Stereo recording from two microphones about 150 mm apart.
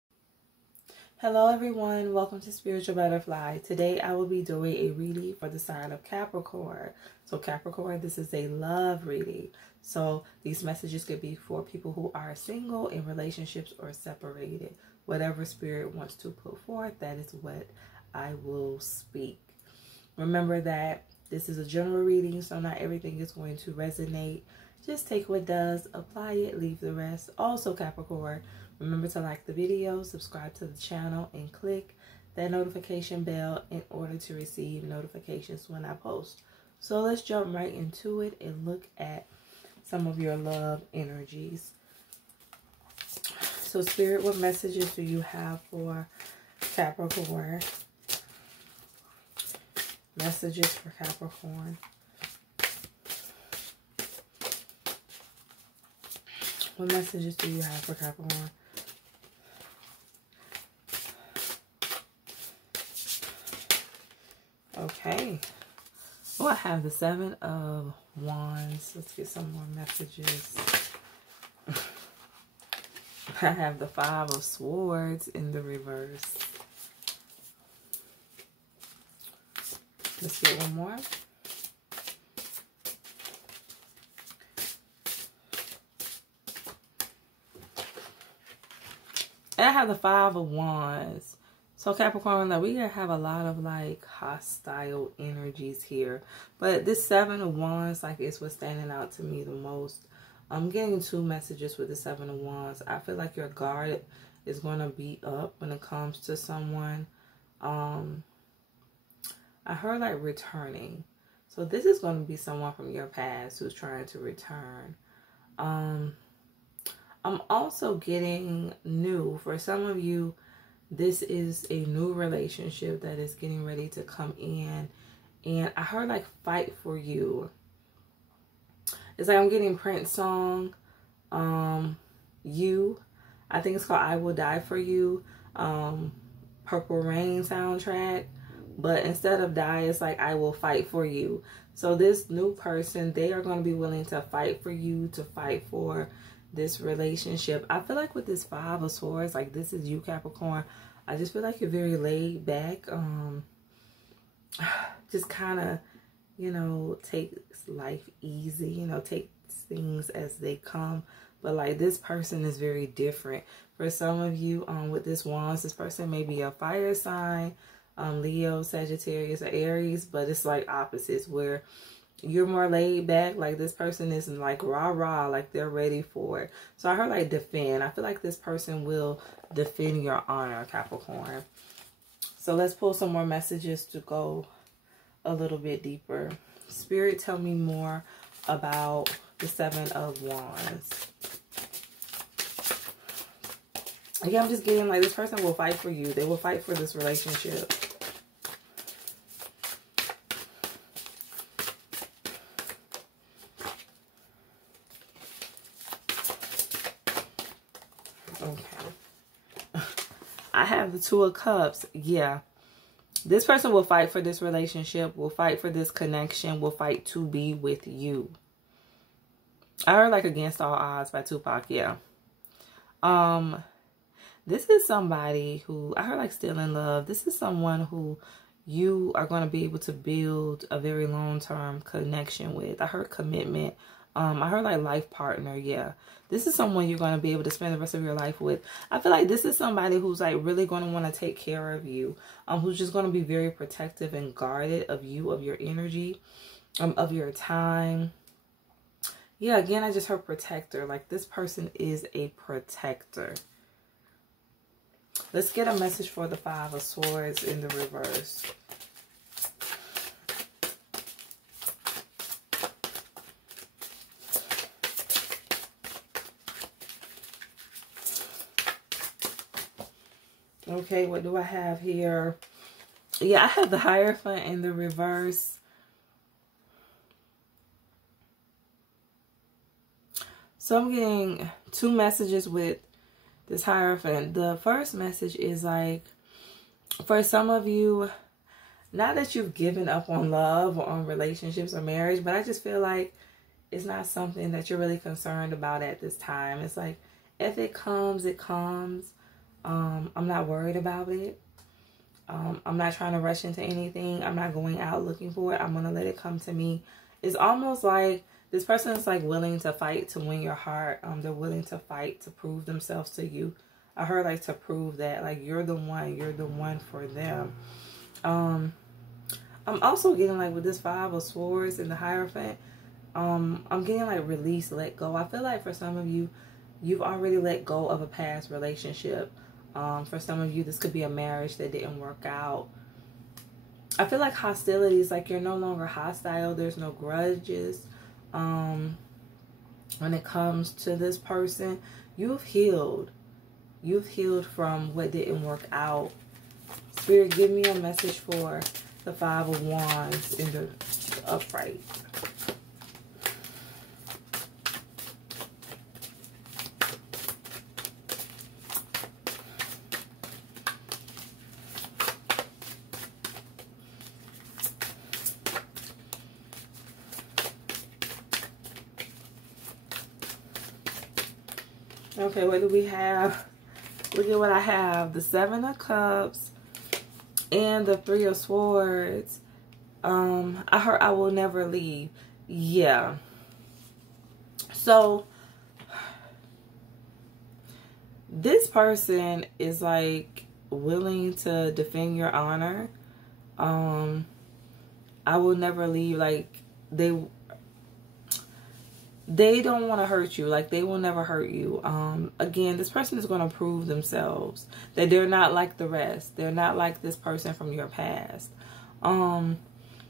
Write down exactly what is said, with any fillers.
Hello everyone, welcome to Spiritual Butterfly. Today I will be doing a reading for the sign of Capricorn. So Capricorn, this is a love reading. So these messages could be for people who are single, in relationships, or separated. Whatever spirit wants to put forth, that is what I will speak. Remember that this is a general reading, so not everything is going to resonate. Just take what does, apply it, leave the rest. Also Capricorn, remember to like the video, subscribe to the channel, and click that notification bell in order to receive notifications when I post. So let's jump right into it and look at some of your love energies. So Spirit, what messages do you have for Capricorn? Messages for Capricorn. What messages do you have for Capricorn? Okay. Oh, I have the Seven of Wands. Let's get some more messages. I have the Five of Swords in the reverse. Let's get one more. And I have the Five of Wands. So Capricorn, like, we have a lot of like hostile energies here. But this Seven of Wands, like, is what's standing out to me the most. I'm getting two messages with the Seven of Wands. I feel like your guard is going to be up when it comes to someone. Um, I heard like returning. So this is going to be someone from your past who's trying to return. Um, I'm also getting new. For some of you, this is a new relationship that is getting ready to come in. And I heard like fight for you. It's like I'm getting Prince song, um, You. I think it's called I Will Die For You. Um, Purple Rain soundtrack. But instead of die, it's like I will fight for you. So this new person, they are going to be willing to fight for you, to fight for this relationship. I feel like with this Five of Swords, like, this is you, Capricorn. I just feel like you're very laid back. Um, just kind of, you know, take life easy. You know, take things as they come. But like, this person is very different. For some of you, um, with this Wands, this person may be a fire sign. Um, Leo, Sagittarius, or Aries, but it's like opposites, where you're more laid back. Like, this person isn't like rah rah, like they're ready for it. So I heard like defend. I feel like this person will defend your honor, Capricorn. So let's pull some more messages to go a little bit deeper. Spirit, tell me more about the Seven of Wands. Again, I'm just getting like this person will fight for you. They will fight for this relationship. Okay. I have the Two of Cups. Yeah. This person will fight for this relationship, will fight for this connection, will fight to be with you. I heard like Against All Odds by Tupac. Yeah. Um, this is somebody who, I heard like Still in Love. This is someone who you are going to be able to build a very long-term connection with. I heard commitment. Um, I heard like life partner. Yeah. This is someone you're going to be able to spend the rest of your life with. I feel like this is somebody who's like really going to want to take care of you. Um, who's just going to be very protective and guarded of you, of your energy, um, of your time. Yeah, again, I just heard protector. Like this person is a protector. Let's get a message for the Five of Swords in the reverse. Okay, what do I have here? Yeah, I have the Hierophant in the reverse. So I'm getting two messages with this Hierophant. The first message is like, for some of you, not that you've given up on love or on relationships or marriage, but I just feel like it's not something that you're really concerned about at this time. It's like, if it comes, it comes. Um, I'm not worried about it. Um, I'm not trying to rush into anything. I'm not going out looking for it. I'm going to let it come to me. It's almost like this person is like willing to fight to win your heart. Um, they're willing to fight to prove themselves to you. I heard like to prove that like you're the one, you're the one for them. Um, I'm also getting like with this Five of Swords and the Hierophant, um, I'm getting like release, let go. I feel like for some of you, you've already let go of a past relationship. Um, for some of you, this could be a marriage that didn't work out. I feel like hostility is like you're no longer hostile. There's no grudges. Um, when it comes to this person, you've healed. You've healed from what didn't work out. Spirit, give me a message for the Five of Wands in the upright. Okay, what do we have? Look at what I have. The Seven of Cups and the Three of Swords. Um, I heard I will never leave. Yeah. So, this person is like willing to defend your honor. Um, I will never leave. Like, they... They don't want to hurt you. Like, they will never hurt you. Um, again, this person is going to prove themselves. That they're not like the rest. They're not like this person from your past. Um,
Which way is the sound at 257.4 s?
20° right (ahead or behind).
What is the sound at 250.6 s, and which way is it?
Speech, 25° right (ahead or behind).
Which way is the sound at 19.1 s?
20° right (ahead or behind).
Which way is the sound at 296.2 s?
25° right (ahead or behind).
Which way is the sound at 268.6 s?
35° right (ahead or behind).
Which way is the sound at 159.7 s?
25° right (ahead or behind).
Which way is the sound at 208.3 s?
20° right (ahead or behind).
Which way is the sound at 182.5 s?
20° right (ahead or behind).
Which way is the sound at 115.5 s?
25° right (ahead or behind).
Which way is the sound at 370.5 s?
40° right (ahead or behind).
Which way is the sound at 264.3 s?
40° right (ahead or behind).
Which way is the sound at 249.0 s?
30° right (ahead or behind).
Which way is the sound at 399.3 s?
35° right (ahead or behind).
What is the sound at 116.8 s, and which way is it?
Speech, 25° right (ahead or behind).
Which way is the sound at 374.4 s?
25° right (ahead or behind).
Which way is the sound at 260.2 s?
40° right (ahead or behind).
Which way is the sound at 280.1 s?
35° right (ahead or behind).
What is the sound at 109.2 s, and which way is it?
Speech, 25° right (ahead or behind).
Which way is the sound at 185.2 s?
10° right (ahead or behind).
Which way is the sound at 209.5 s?
25° right (ahead or behind).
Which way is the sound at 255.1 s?
25° right (ahead or behind).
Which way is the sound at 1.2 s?
25° right (ahead or behind).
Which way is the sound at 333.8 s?
25° right (ahead or behind).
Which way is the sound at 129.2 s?
25° right (ahead or behind).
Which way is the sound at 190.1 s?
40° right (ahead or behind).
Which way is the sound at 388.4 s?
40° right (ahead or behind).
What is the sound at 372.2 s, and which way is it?
Speech, 25° right (ahead or behind).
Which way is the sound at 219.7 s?
30° right (ahead or behind).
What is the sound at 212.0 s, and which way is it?
Speech, 25° right (ahead or behind).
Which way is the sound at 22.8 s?
20° right (ahead or behind).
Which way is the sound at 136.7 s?
25° right (ahead or behind).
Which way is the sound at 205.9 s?
35° right (ahead or behind).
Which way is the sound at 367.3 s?
40° right (ahead or behind).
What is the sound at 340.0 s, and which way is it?
Speech, 25° right (ahead or behind).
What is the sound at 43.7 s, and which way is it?
Speech, 25° right (ahead or behind).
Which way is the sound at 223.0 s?
30° right (ahead or behind).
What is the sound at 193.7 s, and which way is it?
Speech, 30° right (ahead or behind).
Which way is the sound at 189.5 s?
25° right (ahead or behind).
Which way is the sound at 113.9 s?
25° right (ahead or behind).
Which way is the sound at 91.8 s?
30° right (ahead or behind).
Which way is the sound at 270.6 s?
25° right (ahead or behind).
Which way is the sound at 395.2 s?
35° right (ahead or behind).